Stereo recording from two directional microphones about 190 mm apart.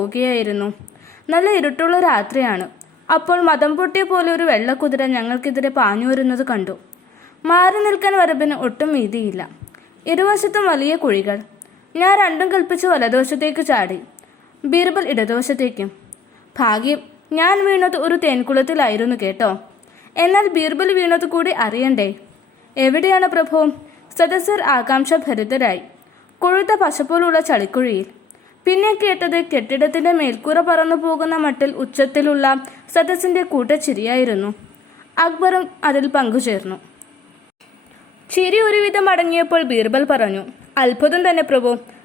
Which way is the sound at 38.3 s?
5° left (ahead or behind).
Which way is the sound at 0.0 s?
15° left (ahead or behind).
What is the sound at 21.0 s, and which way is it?
A woman's voice, 10° left (ahead or behind).